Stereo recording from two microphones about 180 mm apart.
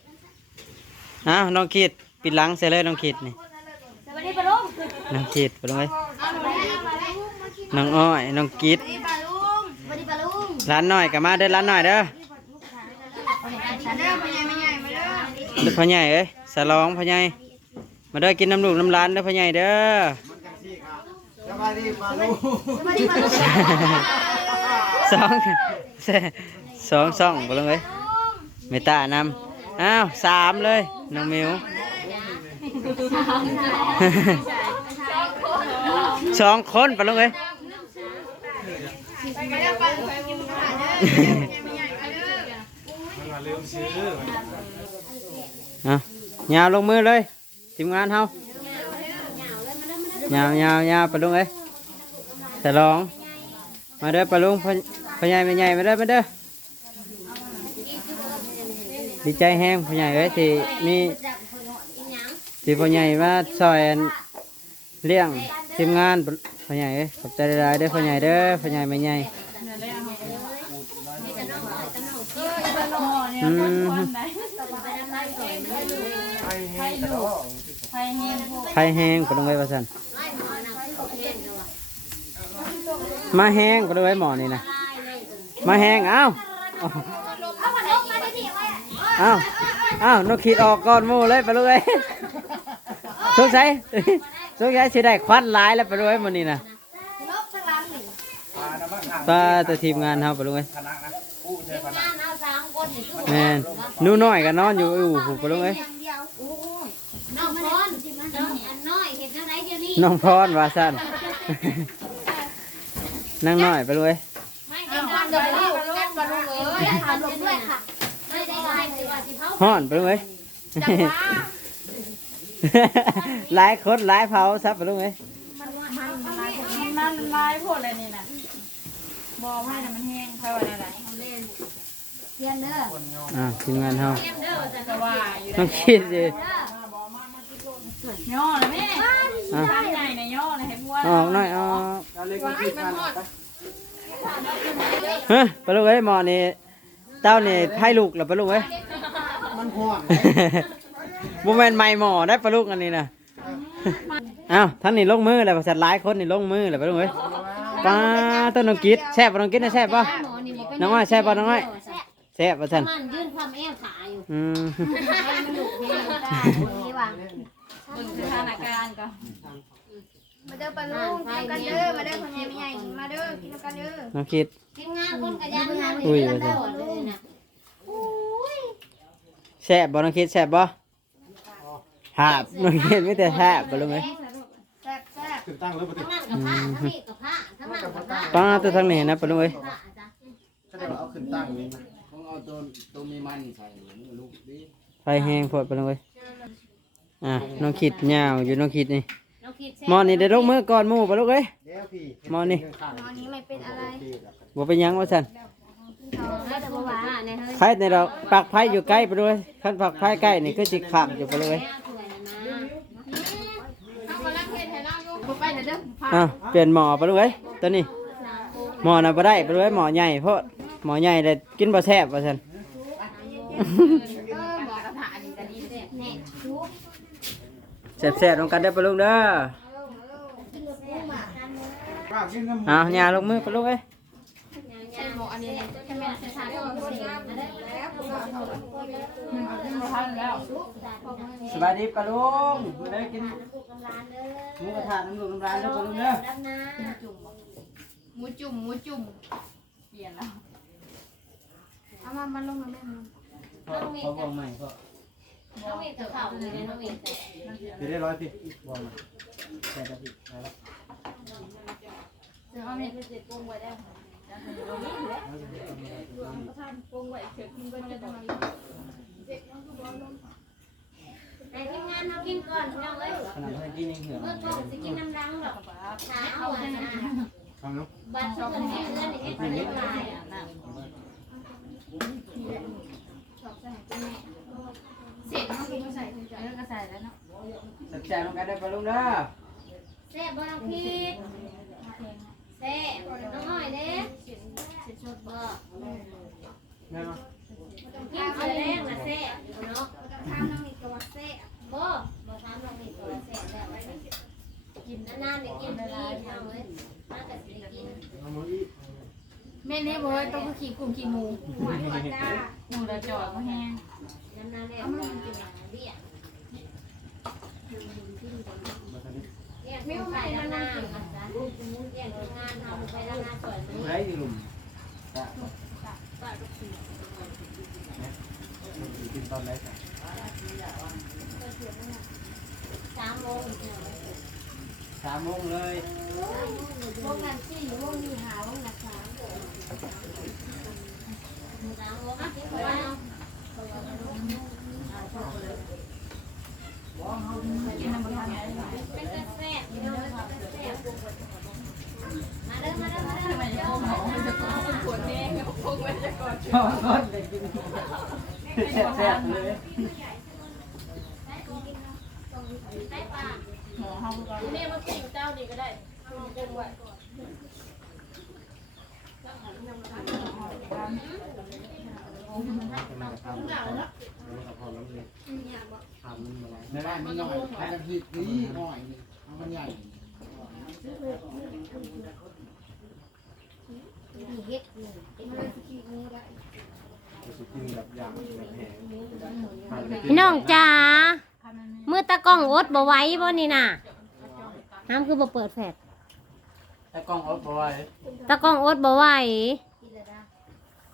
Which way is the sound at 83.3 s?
15° right (ahead or behind).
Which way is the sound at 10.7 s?
15° right (ahead or behind).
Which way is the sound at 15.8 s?
10° right (ahead or behind).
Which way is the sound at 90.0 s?
15° right (ahead or behind).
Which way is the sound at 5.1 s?
10° right (ahead or behind).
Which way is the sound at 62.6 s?
5° right (ahead or behind).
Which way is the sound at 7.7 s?
10° right (ahead or behind).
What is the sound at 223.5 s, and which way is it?
Speech, 5° right (ahead or behind).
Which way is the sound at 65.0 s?
5° right (ahead or behind).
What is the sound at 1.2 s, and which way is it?
Speech, 5° right (ahead or behind).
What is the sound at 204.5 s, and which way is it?
Speech, 10° right (ahead or behind).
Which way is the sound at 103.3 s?
5° right (ahead or behind).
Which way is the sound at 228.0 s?
10° right (ahead or behind).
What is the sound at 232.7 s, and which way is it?
Speech, 5° right (ahead or behind).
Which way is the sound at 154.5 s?
5° right (ahead or behind).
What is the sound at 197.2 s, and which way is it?
Speech, centre (ahead or behind).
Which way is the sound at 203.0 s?
10° left (ahead or behind).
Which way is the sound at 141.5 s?
10° right (ahead or behind).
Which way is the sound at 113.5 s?
10° right (ahead or behind).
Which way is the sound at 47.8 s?
5° right (ahead or behind).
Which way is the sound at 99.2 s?
Centre (ahead or behind).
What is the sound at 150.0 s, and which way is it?
Speech, 10° right (ahead or behind).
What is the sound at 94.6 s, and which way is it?
Speech, 15° right (ahead or behind).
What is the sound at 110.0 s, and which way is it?
Speech, 20° right (ahead or behind).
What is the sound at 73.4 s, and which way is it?
Speech, 5° right (ahead or behind).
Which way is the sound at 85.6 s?
10° right (ahead or behind).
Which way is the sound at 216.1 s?
10° right (ahead or behind).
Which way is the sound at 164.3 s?
10° right (ahead or behind).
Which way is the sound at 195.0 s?
10° right (ahead or behind).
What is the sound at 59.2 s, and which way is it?
Speech, 15° right (ahead or behind).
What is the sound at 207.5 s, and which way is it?
Speech, 15° right (ahead or behind).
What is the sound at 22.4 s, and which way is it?
Speech, 10° right (ahead or behind).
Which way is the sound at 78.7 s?
10° right (ahead or behind).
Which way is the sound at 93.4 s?
10° right (ahead or behind).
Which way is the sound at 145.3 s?
10° right (ahead or behind).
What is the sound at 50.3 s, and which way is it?
Speech, 5° right (ahead or behind).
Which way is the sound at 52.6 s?
10° right (ahead or behind).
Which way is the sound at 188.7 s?
10° right (ahead or behind).